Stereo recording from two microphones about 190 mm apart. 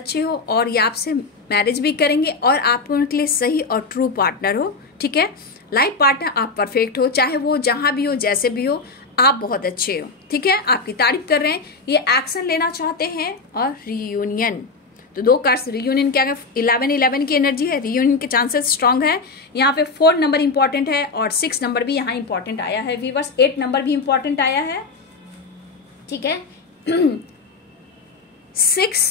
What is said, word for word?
अच्छे हो और ये आपसे मैरिज भी करेंगे और आप उनके लिए सही और ट्रू पार्टनर हो। ठीक है, लाइफ पार्टनर आप परफेक्ट हो, चाहे वो जहां भी हो जैसे भी हो, आप बहुत अच्छे हो। ठीक है, आपकी तारीफ कर रहे हैं, ये एक्शन लेना चाहते हैं। और रियूनियन, तो दो कार्ड्स रियूनियन क्या है, इलेवन इलेवन की एनर्जी है, रियूनियन के चांसेस स्ट्रांग है। यहाँ पे फोर नंबर इंपॉर्टेंट है और सिक्स नंबर भी यहाँ इंपॉर्टेंट आया है व्यूअर्स, एट नंबर भी इंपॉर्टेंट आया है। ठीक है, सिक्स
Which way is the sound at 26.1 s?
60° left (ahead or behind).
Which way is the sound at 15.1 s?
50° left (ahead or behind).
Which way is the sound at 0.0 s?
55° left (ahead or behind).